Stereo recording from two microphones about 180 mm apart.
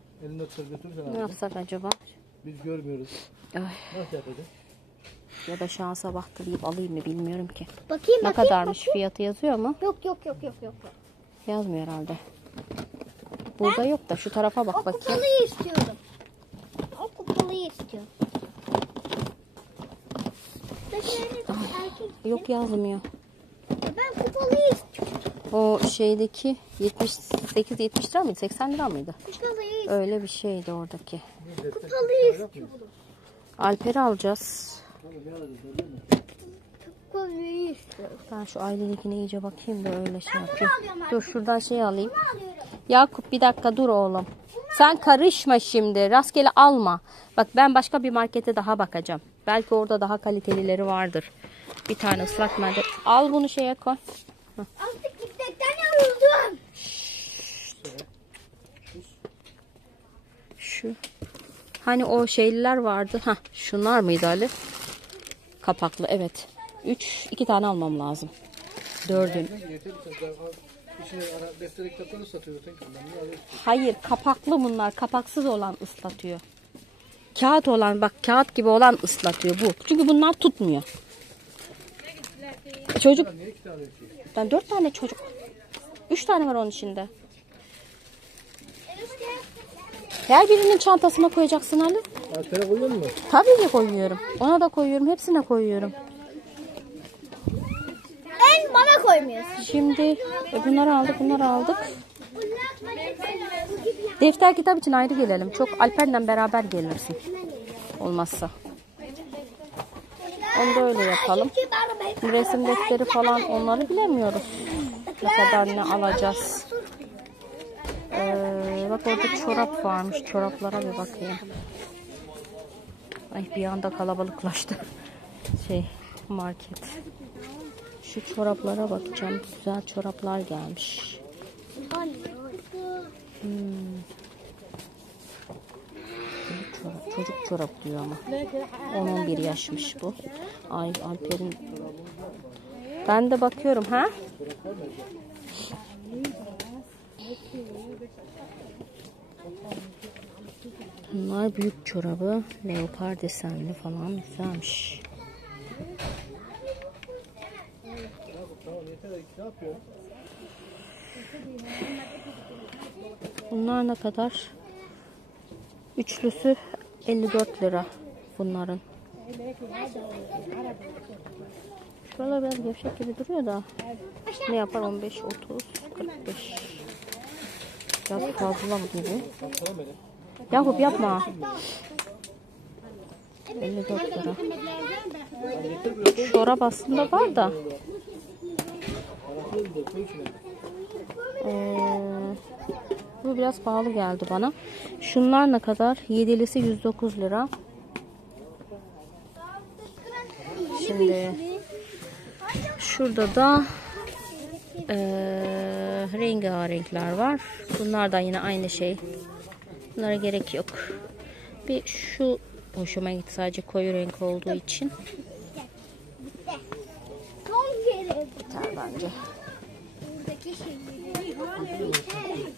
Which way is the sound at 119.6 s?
Centre (ahead or behind).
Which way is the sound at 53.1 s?
35° right (ahead or behind).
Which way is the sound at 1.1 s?
5° right (ahead or behind).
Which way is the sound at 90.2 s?
20° right (ahead or behind).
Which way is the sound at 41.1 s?
10° right (ahead or behind).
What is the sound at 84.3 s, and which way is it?
Speech, 35° right (ahead or behind).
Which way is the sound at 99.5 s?
30° right (ahead or behind).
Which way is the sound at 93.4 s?
20° right (ahead or behind).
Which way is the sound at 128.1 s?
25° right (ahead or behind).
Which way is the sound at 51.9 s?
5° left (ahead or behind).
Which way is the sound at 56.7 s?
10° right (ahead or behind).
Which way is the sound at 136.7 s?
20° right (ahead or behind).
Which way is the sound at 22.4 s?
30° right (ahead or behind).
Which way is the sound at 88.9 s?
65° right (ahead or behind).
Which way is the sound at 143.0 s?
25° right (ahead or behind).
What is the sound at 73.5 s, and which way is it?
Speech, 35° right (ahead or behind).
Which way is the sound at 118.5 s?
10° right (ahead or behind).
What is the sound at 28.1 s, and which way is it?
Speech, 5° left (ahead or behind).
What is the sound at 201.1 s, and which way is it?
Speech, 15° right (ahead or behind).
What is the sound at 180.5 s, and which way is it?
A woman's voice, 15° right (ahead or behind).